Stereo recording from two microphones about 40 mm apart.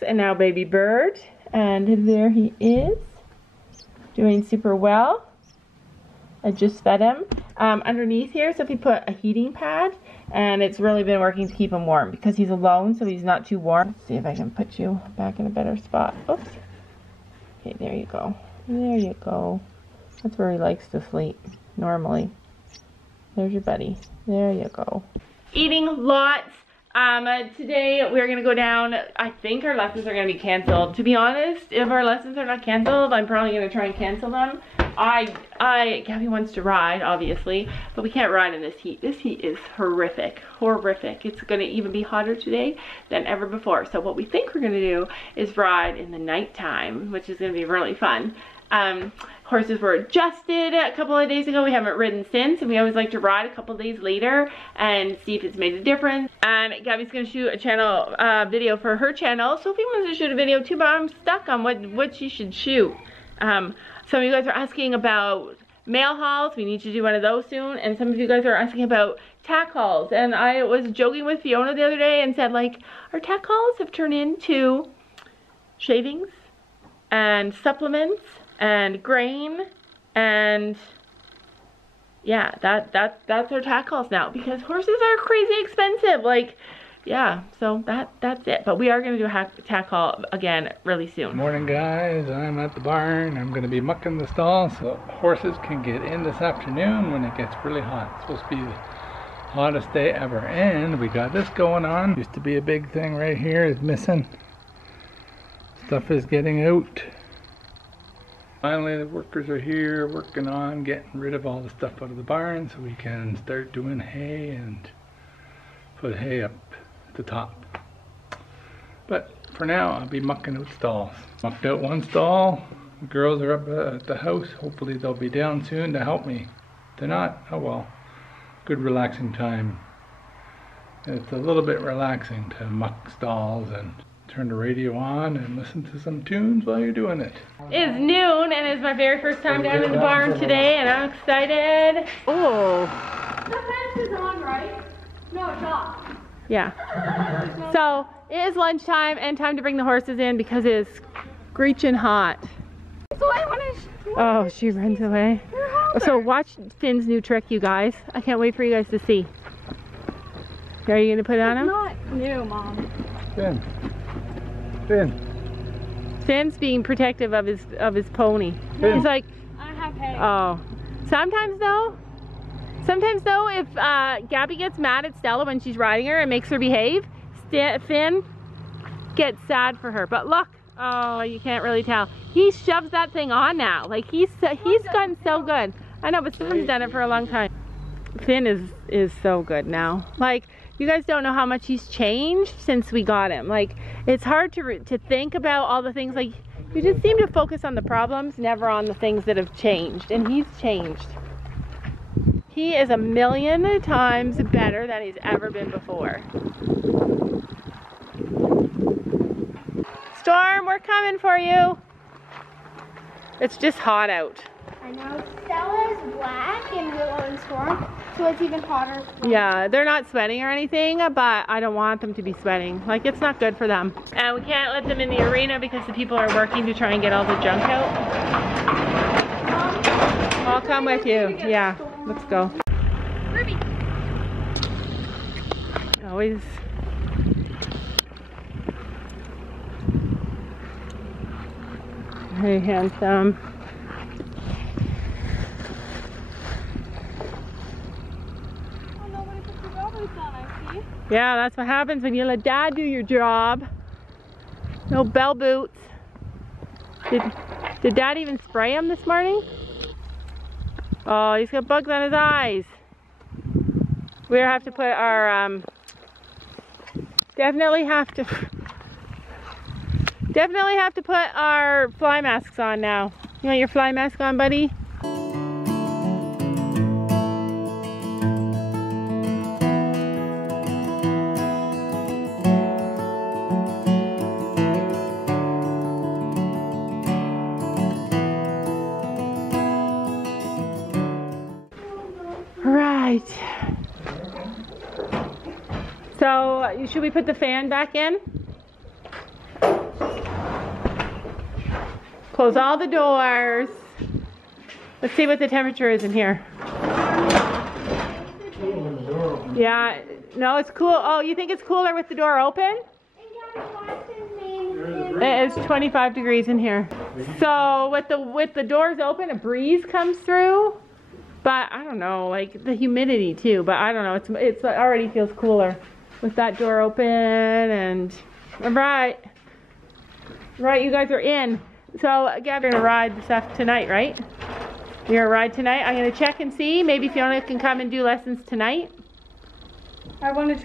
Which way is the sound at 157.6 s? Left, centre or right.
Left.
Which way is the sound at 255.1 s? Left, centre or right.
Left.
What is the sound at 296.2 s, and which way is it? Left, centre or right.
A man's voice, left.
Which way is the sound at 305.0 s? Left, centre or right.
Centre.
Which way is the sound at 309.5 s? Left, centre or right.
Left.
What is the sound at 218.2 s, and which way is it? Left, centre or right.
A woman's voice, left.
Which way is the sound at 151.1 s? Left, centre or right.
Centre.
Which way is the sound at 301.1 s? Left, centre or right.
Centre.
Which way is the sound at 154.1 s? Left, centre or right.
Left.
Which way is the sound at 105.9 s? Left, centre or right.
Centre.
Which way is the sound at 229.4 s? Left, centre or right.
Centre.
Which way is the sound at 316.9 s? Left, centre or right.
Centre.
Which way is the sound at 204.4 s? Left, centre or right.
Centre.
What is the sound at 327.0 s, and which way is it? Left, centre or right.
A woman's voice, left.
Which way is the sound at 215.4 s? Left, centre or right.
Centre.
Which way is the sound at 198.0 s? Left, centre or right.
Left.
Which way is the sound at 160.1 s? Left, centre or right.
Left.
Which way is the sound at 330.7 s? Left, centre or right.
Left.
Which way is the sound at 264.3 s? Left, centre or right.
Left.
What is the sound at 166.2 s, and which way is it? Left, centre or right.
Speech, left.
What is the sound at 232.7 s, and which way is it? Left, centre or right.
Vehicle, left.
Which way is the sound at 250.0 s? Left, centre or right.
Centre.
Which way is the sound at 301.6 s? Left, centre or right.
Centre.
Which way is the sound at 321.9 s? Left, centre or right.
Centre.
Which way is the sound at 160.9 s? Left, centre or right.
Left.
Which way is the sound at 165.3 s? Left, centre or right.
Left.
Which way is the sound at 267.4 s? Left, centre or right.
Left.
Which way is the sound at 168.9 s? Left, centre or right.
Left.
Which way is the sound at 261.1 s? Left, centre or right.
Left.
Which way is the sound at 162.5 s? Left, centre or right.
Left.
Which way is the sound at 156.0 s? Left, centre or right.
Left.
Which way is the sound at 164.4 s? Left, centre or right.
Centre.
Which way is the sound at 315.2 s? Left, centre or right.
Centre.